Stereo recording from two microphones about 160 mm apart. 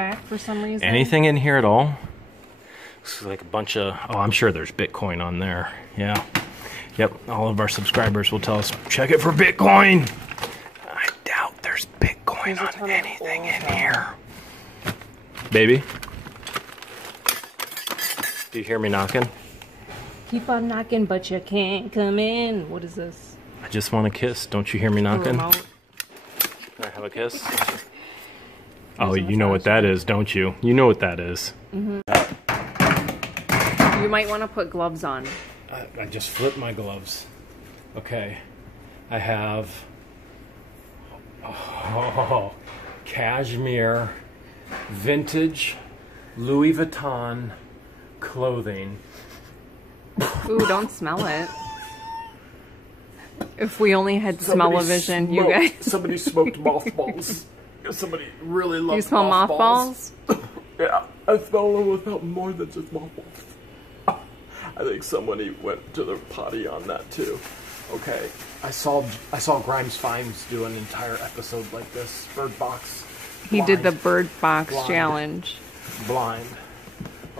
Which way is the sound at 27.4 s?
25° right (ahead or behind).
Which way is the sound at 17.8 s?
5° right (ahead or behind).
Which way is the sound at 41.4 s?
45° right (ahead or behind).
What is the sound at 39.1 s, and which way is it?
Speech, 50° right (ahead or behind).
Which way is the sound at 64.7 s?
20° right (ahead or behind).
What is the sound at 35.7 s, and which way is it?
Speech, 50° right (ahead or behind).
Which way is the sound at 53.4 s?
10° right (ahead or behind).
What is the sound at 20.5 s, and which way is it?
A woman's voice, 25° right (ahead or behind).